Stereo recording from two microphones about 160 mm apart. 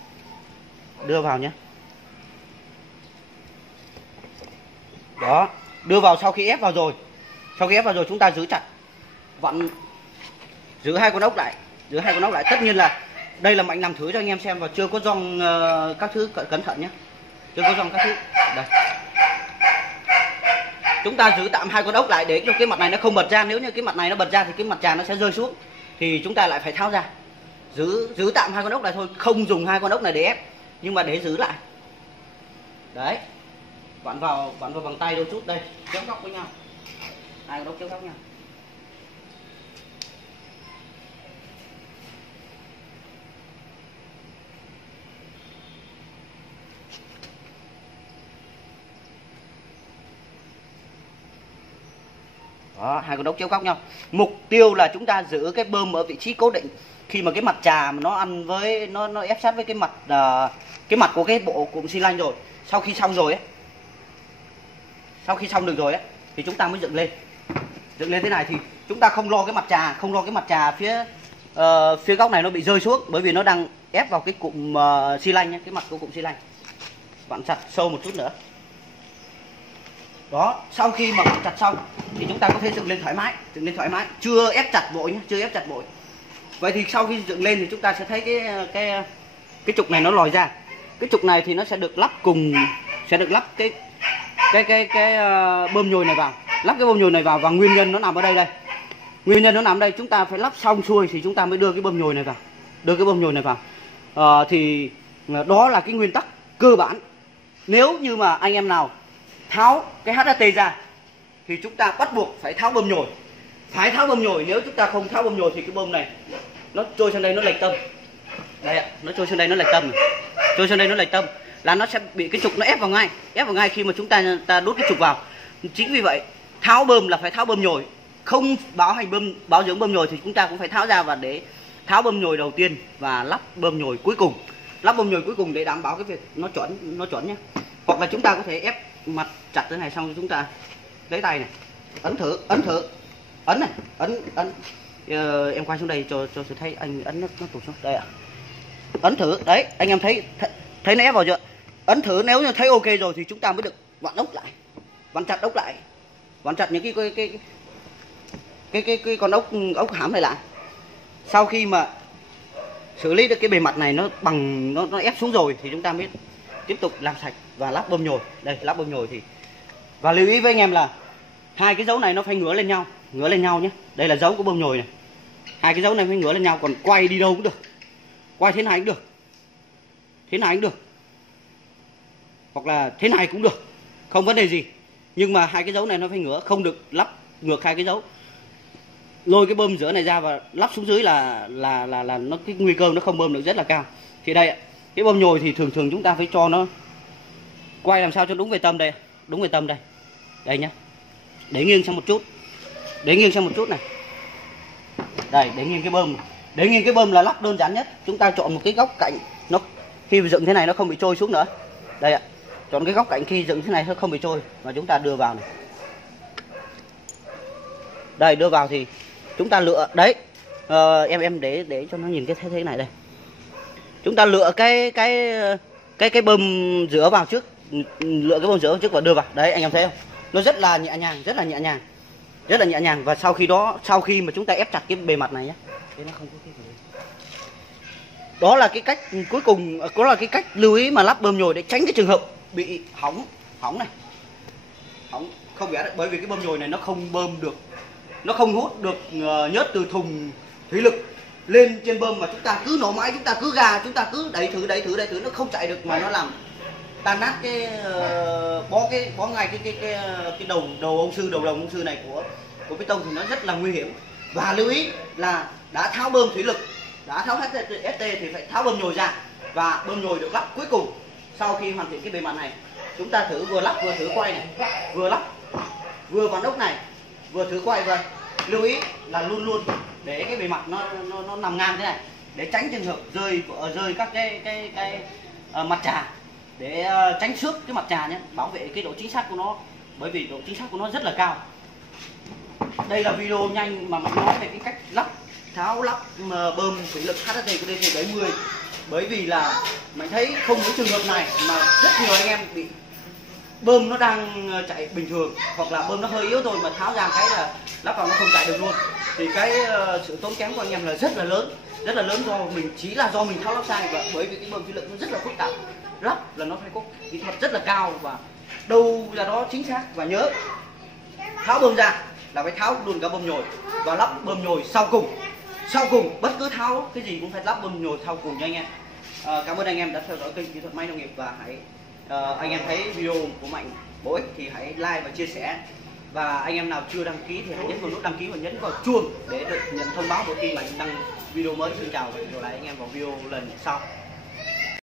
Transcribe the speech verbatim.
Đưa vào nhé. Đó, đưa vào sau khi ép vào rồi. Sau khi ép vào rồi chúng ta giữ chặt. Vặn, giữ hai con ốc lại, giữ hai con ốc lại. Tất nhiên là đây là Mạnh làm thử cho anh em xem và chưa có gioăng uh, các thứ, cẩn thận nhé. Chưa có gioăng các thứ. Đây. Chúng ta giữ tạm hai con ốc lại để cho cái mặt này nó không bật ra. Nếu như cái mặt này nó bật ra thì cái mặt tràn nó sẽ rơi xuống. Thì chúng ta lại phải tháo ra. Giữ giữ tạm hai con ốc này thôi, không dùng hai con ốc này để ép, nhưng mà để giữ lại. Đấy. Vặn vào vặn vào bằng tay đôi chút đây, kéo góc với nhau. Hai con ốc kéo góc nhau. Đó, hai con ốc chéo góc nhau. Mục tiêu là chúng ta giữ cái bơm ở vị trí cố định. Khi mà cái mặt trà mà nó ăn với nó nó ép sát với cái mặt uh, cái mặt của cái bộ cụm xi lanh rồi, sau khi xong rồi ấy, sau khi xong được rồi ấy, thì chúng ta mới dựng lên. Dựng lên thế này thì chúng ta không lo cái mặt trà, không lo cái mặt trà phía uh, phía góc này nó bị rơi xuống, bởi vì nó đang ép vào cái cụm uh, xi lanh nhé, cái mặt của cụm xi lanh. Vặn chặt sâu một chút nữa. Đó, sau khi mà chặt xong thì chúng ta có thể dựng lên thoải mái, dựng lên thoải mái, chưa ép chặt vội nhé, chưa ép chặt vội. Vậy thì sau khi dựng lên thì chúng ta sẽ thấy cái cái cái trục này nó lòi ra. Cái trục này thì nó sẽ được lắp cùng sẽ được lắp cái cái cái cái uh, bơm nhồi này vào, lắp cái bơm nhồi này vào và nguyên nhân nó nằm ở đây đây. Nguyên nhân nó nằm ở đây, chúng ta phải lắp xong xuôi thì chúng ta mới đưa cái bơm nhồi này vào, đưa cái bơm nhồi này vào. Uh, thì đó là cái nguyên tắc cơ bản. Nếu như mà anh em nào tháo cái hát ét tê ra thì chúng ta bắt buộc phải tháo bơm nhồi, phải tháo bơm nhồi. Nếu chúng ta không tháo bơm nhồi thì cái bơm này nó trôi sang đây nó lệch tâm. Đây ạ, nó trôi sang đây nó lệch tâm, trôi sang đây nó lệch tâm là nó sẽ bị cái trục nó ép vào ngay, ép vào ngay khi mà chúng ta ta đút cái trục vào. Chính vì vậy tháo bơm là phải tháo bơm nhồi, không báo hành bơm bảo dưỡng bơm nhồi thì chúng ta cũng phải tháo ra và để tháo bơm nhồi đầu tiên và lắp bơm nhồi cuối cùng, lắp bơm nhồi cuối cùng để đảm bảo cái việc nó chuẩn nó chuẩn nhé. Hoặc là chúng ta có thể ép mặt chặt thế này, xong chúng ta lấy tay này ấn thử, ấn thử, ấn này, ấn ấn uh, em quay xuống đây cho cho sự thấy anh ấn nó nó tụt xuống đây ạ. Ấn thử đấy, anh em thấy th thấy nó ép vào chưa? Ấn thử, nếu như thấy ok rồi thì chúng ta mới được vặn ốc lại, vặn chặt ốc lại, vặn chặt những cái cái cái cái cái, cái con ốc ốc hãm này lại. Sau khi mà xử lý được cái bề mặt này nó bằng nó nó ép xuống rồi thì chúng ta mới tiếp tục làm sạch và lắp bơm nhồi. Đây, lắp bơm nhồi thì và lưu ý với anh em là hai cái dấu này nó phải ngửa lên nhau, ngửa lên nhau nhé. Đây là dấu của bơm nhồi này, hai cái dấu này phải ngửa lên nhau, còn quay đi đâu cũng được, quay thế này cũng được. thế này cũng được, hoặc là thế này cũng được, không vấn đề gì. Nhưng mà hai cái dấu này nó phải ngửa, không được lắp ngược hai cái dấu. Lôi cái bơm giữa này ra và lắp xuống dưới là là là là nó cái nguy cơ nó không bơm được rất là cao. Thì đây cái bơm nhồi thì thường thường chúng ta phải cho nó quay làm sao cho đúng về tâm đây, đúng về tâm đây. Đây nhá. Để nghiêng sang một chút. Để nghiêng sang một chút này. Đây, để nghiêng cái bơm. Để nghiêng cái bơm là lắp đơn giản nhất. Chúng ta chọn một cái góc cạnh nó khi dựng thế này nó không bị trôi xuống nữa. Đây ạ. Chọn cái góc cạnh khi dựng thế này nó không bị trôi và chúng ta đưa vào này. Đây, đưa vào thì chúng ta lựa đấy. Ờ, em em để để cho nó nhìn cái thế thế này đây. Chúng ta lựa cái cái cái cái bơm giữa vào trước, lựa cái bơm giữa vào trước và đưa vào. Đấy, anh em thấy không? Nó rất là nhẹ nhàng, rất là nhẹ nhàng. Rất là nhẹ nhàng và sau khi đó, sau khi mà chúng ta ép chặt cái bề mặt này nhé. Thế nó không có cái đó là cái cách cuối cùng, đó là cái cách lưu ý mà lắp bơm nhồi để tránh cái trường hợp bị hỏng hỏng này. Hỏng không bẻ được, bởi vì cái bơm nhồi này nó không bơm được, nó không hút được nhớt từ thùng thủy lực lên trên bơm, mà chúng ta cứ nổ mãi, chúng ta cứ gà, chúng ta cứ đẩy thử đẩy thử đẩy thử nó không chạy được, mà nó làm tan nát cái uh, bó cái bó ngay cái cái cái cái đầu đầu ông sư đầu đồng ông sư này của của bê tông thì nó rất là nguy hiểm. Và lưu ý là đã tháo bơm thủy lực, đã tháo hết ét tê thì phải tháo bơm nhồi ra, và bơm nhồi được lắp cuối cùng sau khi hoàn thiện cái bề mặt này. Chúng ta thử vừa lắp vừa thử quay này, vừa lắp vừa vặn ốc này, vừa thử quay. Và lưu ý là luôn luôn để cái bề mặt nó nó, nó nằm ngang thế này để tránh trường hợp rơi rơi các cái cái cái uh, mặt trà, để uh, tránh xước cái mặt trà nhé, bảo vệ cái độ chính xác của nó, bởi vì độ chính xác của nó rất là cao. Đây là video nhanh mà nói về cái cách lắp tháo lắp uh, bơm thủy lực hát ét tê của đê tê bảy mươi, bởi vì là mình thấy không có trường hợp này mà rất nhiều anh em bị bơm nó đang chạy bình thường hoặc là bơm nó hơi yếu thôi mà tháo ra cái là lắp vào nó không chạy được luôn. Thì cái uh, sự tốn kém của anh em là rất là lớn, rất là lớn, do mình chỉ là do mình tháo lắp sai, và bởi vì cái bơm thủy lực nó rất là phức tạp, lắp là nó phải có kỹ thuật rất là cao và đâu ra đó chính xác. Và nhớ tháo bơm ra là phải tháo luôn cả bơm nhồi và lắp bơm nhồi sau cùng. Sau cùng bất cứ tháo cái gì cũng phải lắp bơm nhồi sau cùng cho anh em. À, cảm ơn anh em đã theo dõi kênh Kỹ thuật May Nông nghiệp, và hãy uh, anh em thấy video của Mạnh bổ ích thì hãy like và chia sẻ, và anh em nào chưa đăng ký thì hãy nhấn vào nút đăng ký và nhấn vào chuông để được nhận thông báo mỗi khi Mạnh đăng video mới. Xin chào và hẹn gặp lại anh em vào video lần sau.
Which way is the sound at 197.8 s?
45° left (ahead or behind).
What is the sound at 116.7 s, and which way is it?
A man's voice, 25° right (ahead or behind).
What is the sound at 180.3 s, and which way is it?
A man's voice, 50° left (ahead or behind).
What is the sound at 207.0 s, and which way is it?
Speech, 35° left (ahead or behind).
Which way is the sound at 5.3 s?
10° right (ahead or behind).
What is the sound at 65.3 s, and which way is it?
Speech, 10° right (ahead or behind).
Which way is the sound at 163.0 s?
5° left (ahead or behind).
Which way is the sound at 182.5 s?
55° left (ahead or behind).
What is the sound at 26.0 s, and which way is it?
A man's voice, 5° right (ahead or behind).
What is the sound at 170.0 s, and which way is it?
Speech, 15° left (ahead or behind).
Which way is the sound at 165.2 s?
5° left (ahead or behind).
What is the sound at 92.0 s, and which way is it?
A man's voice, 35° left (ahead or behind).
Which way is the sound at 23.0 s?
Centre (ahead or behind).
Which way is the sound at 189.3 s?
50° left (ahead or behind).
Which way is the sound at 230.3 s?
25° left (ahead or behind).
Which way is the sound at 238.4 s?
Centre (ahead or behind).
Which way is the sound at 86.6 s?
5° left (ahead or behind).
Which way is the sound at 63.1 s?
Centre (ahead or behind).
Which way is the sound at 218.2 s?
5° left (ahead or behind).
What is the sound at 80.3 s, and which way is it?
Speech, 10° right (ahead or behind).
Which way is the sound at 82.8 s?
5° right (ahead or behind).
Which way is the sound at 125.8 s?
Centre (ahead or behind).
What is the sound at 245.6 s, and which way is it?
A man's voice, 5° right (ahead or behind).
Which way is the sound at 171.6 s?
45° left (ahead or behind).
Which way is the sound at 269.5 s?
Centre (ahead or behind).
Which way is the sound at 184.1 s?
55° left (ahead or behind).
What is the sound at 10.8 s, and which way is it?
Speech, centre (ahead or behind).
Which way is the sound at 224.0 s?
Centre (ahead or behind).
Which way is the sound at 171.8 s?
30° left (ahead or behind).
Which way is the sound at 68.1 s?
10° left (ahead or behind).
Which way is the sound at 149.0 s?
10° right (ahead or behind).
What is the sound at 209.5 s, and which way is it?
A man's voice, 15° left (ahead or behind).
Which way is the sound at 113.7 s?
20° right (ahead or behind).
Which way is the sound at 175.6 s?
45° left (ahead or behind).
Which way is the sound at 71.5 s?
15° left (ahead or behind).